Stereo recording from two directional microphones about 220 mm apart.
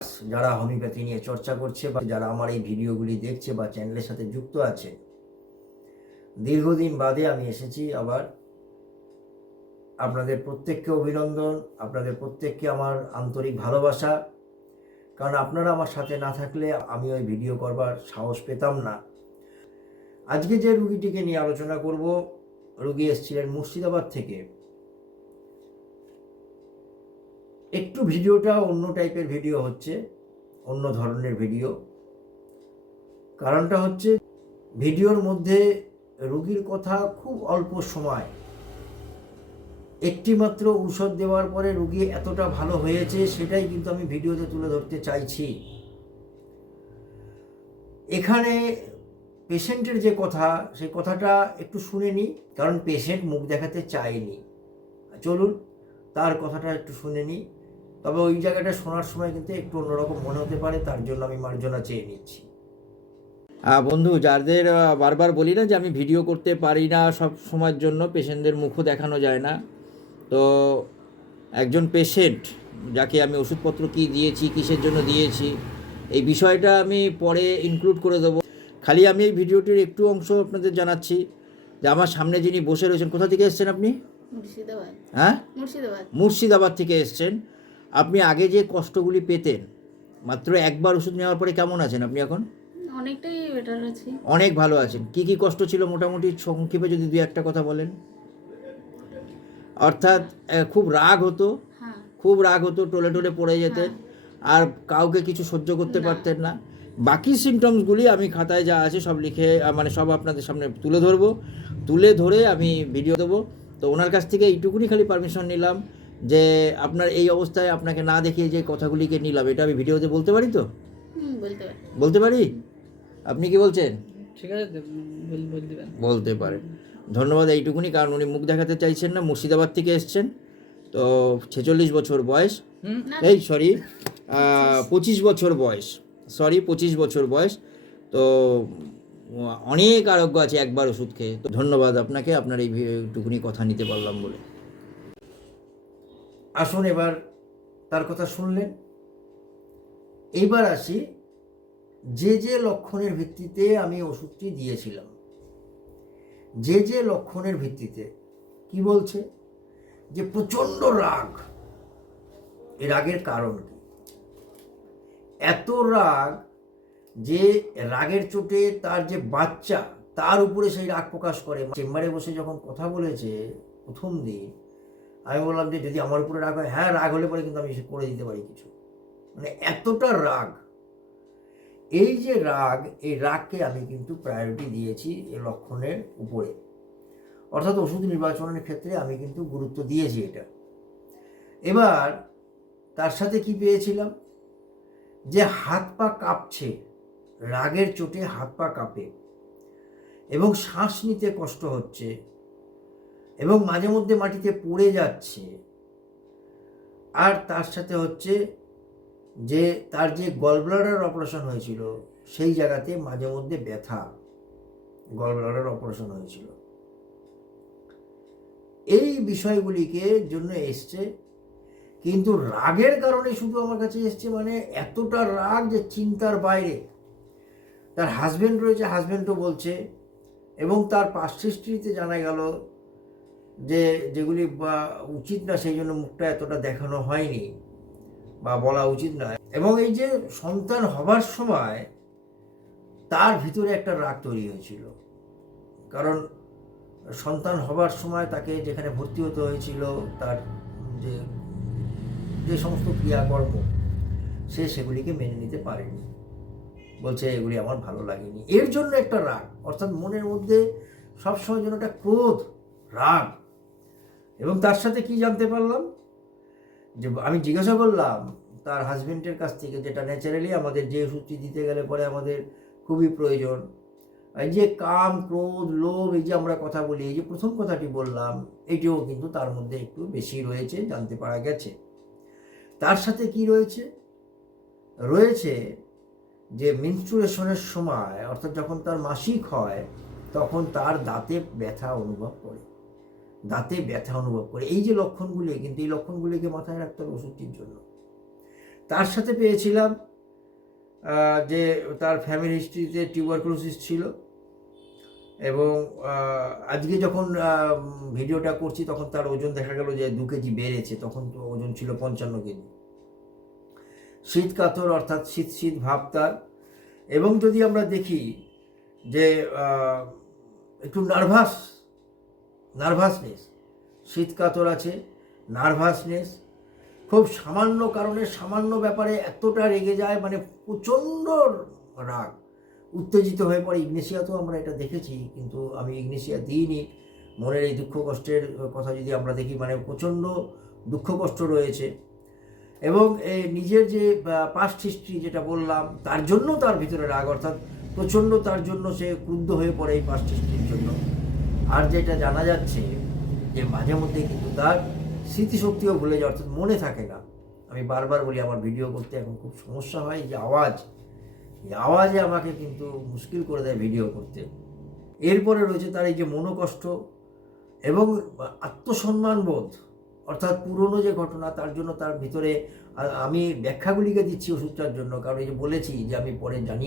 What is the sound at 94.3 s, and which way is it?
Speech, 15° left (ahead or behind).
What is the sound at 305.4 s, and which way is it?
Speech, 15° right (ahead or behind).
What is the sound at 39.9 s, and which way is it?
Speech, 15° right (ahead or behind).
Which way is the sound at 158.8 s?
10° right (ahead or behind).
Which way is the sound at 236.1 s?
10° right (ahead or behind).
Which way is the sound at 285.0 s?
15° right (ahead or behind).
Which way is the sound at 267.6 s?
15° right (ahead or behind).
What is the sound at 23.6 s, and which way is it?
Speech, 15° right (ahead or behind).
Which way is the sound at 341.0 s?
15° right (ahead or behind).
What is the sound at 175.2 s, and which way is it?
Speech, 15° right (ahead or behind).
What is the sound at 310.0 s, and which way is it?
Speech, 15° right (ahead or behind).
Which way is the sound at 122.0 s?
15° left (ahead or behind).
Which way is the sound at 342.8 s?
10° right (ahead or behind).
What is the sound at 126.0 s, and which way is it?
Speech, 15° left (ahead or behind).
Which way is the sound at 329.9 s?
10° right (ahead or behind).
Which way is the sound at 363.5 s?
10° right (ahead or behind).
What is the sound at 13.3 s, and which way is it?
Speech, 10° right (ahead or behind).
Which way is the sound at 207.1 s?
15° right (ahead or behind).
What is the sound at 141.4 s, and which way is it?
Speech, 15° left (ahead or behind).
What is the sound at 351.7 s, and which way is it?
Speech, 10° right (ahead or behind).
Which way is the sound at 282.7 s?
10° right (ahead or behind).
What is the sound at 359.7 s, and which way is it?
Speech, 10° right (ahead or behind).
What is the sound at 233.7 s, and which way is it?
Speech, 10° right (ahead or behind).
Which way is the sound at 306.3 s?
10° right (ahead or behind).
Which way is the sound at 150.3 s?
15° right (ahead or behind).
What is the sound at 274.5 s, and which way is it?
Speech, 10° right (ahead or behind).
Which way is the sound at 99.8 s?
15° left (ahead or behind).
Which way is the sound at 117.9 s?
15° left (ahead or behind).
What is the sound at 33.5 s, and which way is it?
Speech, 10° right (ahead or behind).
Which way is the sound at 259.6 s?
10° right (ahead or behind).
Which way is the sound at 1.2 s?
10° right (ahead or behind).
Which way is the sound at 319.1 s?
10° right (ahead or behind).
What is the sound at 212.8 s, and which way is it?
Speech, 15° right (ahead or behind).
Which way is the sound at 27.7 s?
10° right (ahead or behind).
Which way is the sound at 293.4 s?
10° right (ahead or behind).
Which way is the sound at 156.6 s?
10° right (ahead or behind).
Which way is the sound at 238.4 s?
10° right (ahead or behind).